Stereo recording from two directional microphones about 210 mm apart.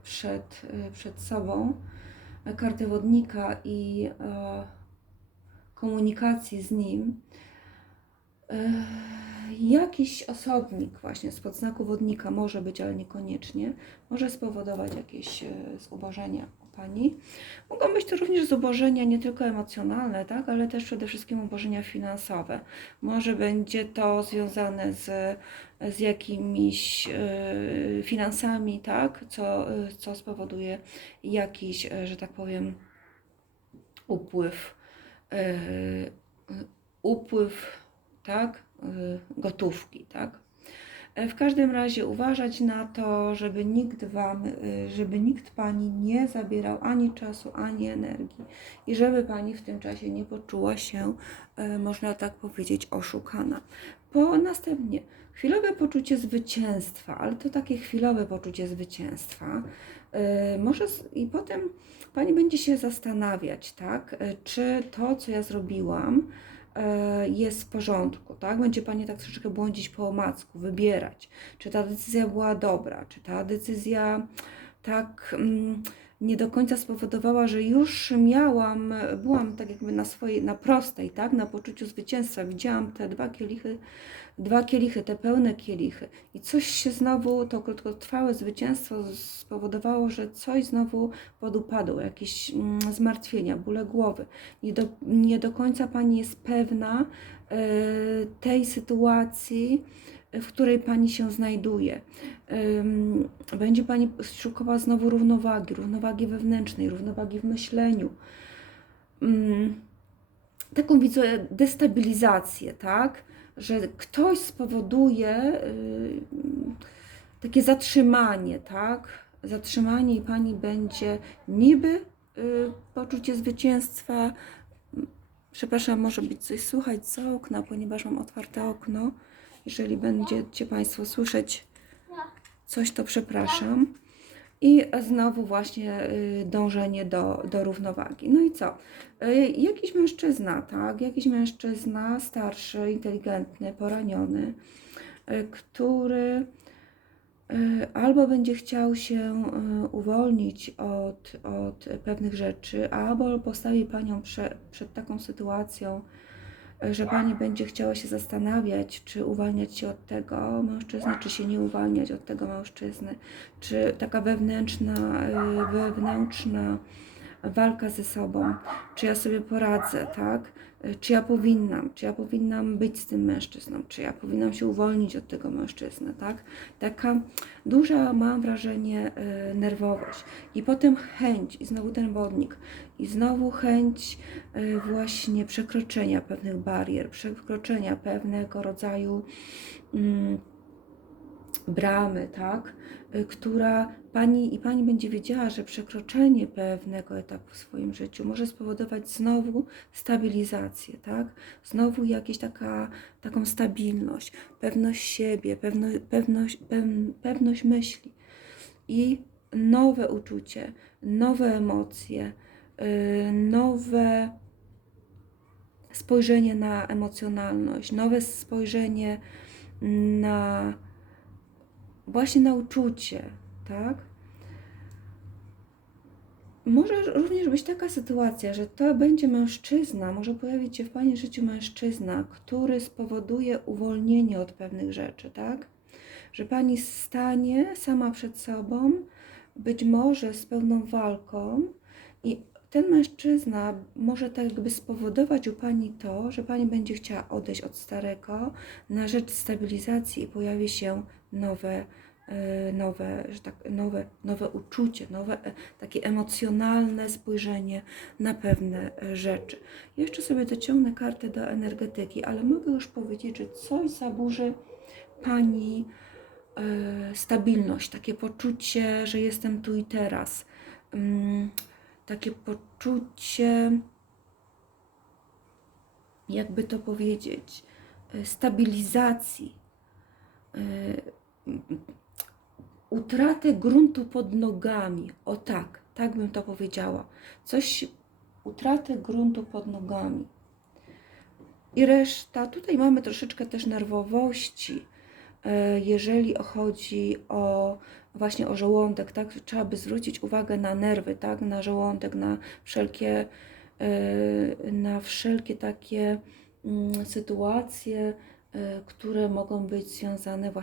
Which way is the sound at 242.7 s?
45° right (ahead or behind).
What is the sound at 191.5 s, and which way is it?
Speech, 50° right (ahead or behind).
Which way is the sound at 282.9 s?
50° right (ahead or behind).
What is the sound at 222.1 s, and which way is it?
Speech, 45° right (ahead or behind).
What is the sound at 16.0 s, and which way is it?
Speech, 35° right (ahead or behind).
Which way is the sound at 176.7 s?
50° right (ahead or behind).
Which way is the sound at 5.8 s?
40° right (ahead or behind).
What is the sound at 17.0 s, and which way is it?
A woman's voice, 50° right (ahead or behind).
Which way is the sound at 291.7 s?
45° right (ahead or behind).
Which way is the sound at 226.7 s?
50° right (ahead or behind).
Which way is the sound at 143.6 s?
45° right (ahead or behind).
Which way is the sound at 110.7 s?
45° right (ahead or behind).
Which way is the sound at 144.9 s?
50° right (ahead or behind).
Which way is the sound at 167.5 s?
50° right (ahead or behind).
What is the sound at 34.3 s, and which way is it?
Speech, 50° right (ahead or behind).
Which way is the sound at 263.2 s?
40° right (ahead or behind).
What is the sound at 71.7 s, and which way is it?
Speech, 45° right (ahead or behind).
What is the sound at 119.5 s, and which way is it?
Speech, 50° right (ahead or behind).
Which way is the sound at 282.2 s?
50° right (ahead or behind).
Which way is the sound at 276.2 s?
55° right (ahead or behind).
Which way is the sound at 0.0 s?
40° right (ahead or behind).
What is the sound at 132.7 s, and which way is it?
Speech, 55° right (ahead or behind).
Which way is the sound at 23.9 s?
45° right (ahead or behind).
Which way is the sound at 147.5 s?
50° right (ahead or behind).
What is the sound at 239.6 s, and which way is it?
Speech, 45° right (ahead or behind).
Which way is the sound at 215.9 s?
45° right (ahead or behind).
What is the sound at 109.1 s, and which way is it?
A woman's voice, 50° right (ahead or behind).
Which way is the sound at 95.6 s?
45° right (ahead or behind).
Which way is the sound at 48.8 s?
45° right (ahead or behind).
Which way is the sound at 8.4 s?
40° right (ahead or behind).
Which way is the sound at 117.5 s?
50° right (ahead or behind).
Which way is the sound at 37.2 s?
45° right (ahead or behind).